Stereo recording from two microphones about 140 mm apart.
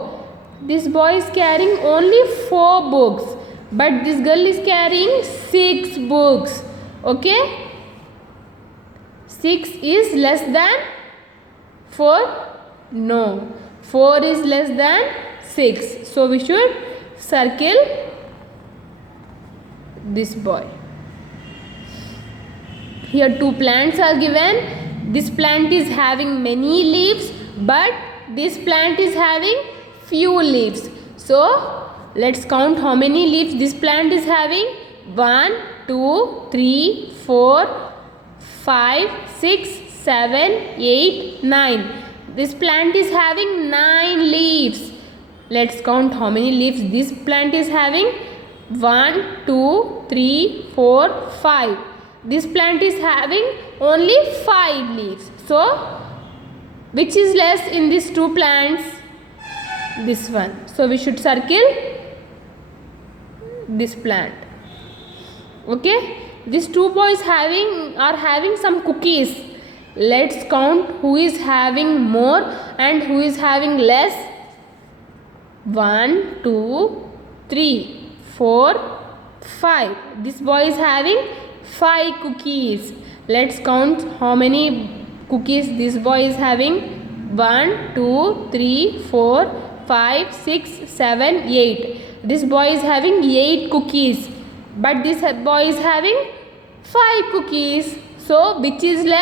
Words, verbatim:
this boy is carrying only four books, but this girl is carrying six books. Okay, six is less than four? No, four is less than six. So we should circle this boy. Here two plants are given. This plant is having many leaves, but this plant is having few leaves. So let's count how many leaves this plant is having. one, two, three, four, five, six, seven, eight, nine. This plant is having nine leaves. Let's count how many leaves this plant is having. one, two, three, four, five. This plant is having only five leaves. So which is less in these two plants? This one. So we should circle this plant. Okay, these two boys having are having some cookies. Let's count who is having more and who is having less. one, two, three, four, five. This boy is having five cookies. Let's count how many cookies this boy is having. one, two, three, four, five, six, seven, eight. This boy is having eight cookies, but this boy is having five cookies. So which is less?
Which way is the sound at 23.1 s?
40° right (ahead or behind).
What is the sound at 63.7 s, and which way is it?
A woman's voice, 40° right (ahead or behind).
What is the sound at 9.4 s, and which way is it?
A woman's voice, 40° right (ahead or behind).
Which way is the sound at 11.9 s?
40° right (ahead or behind).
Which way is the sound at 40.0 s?
40° right (ahead or behind).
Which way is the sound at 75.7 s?
45° right (ahead or behind).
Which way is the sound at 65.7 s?
40° right (ahead or behind).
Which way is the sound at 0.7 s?
40° right (ahead or behind).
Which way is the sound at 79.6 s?
50° right (ahead or behind).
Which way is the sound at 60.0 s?
40° right (ahead or behind).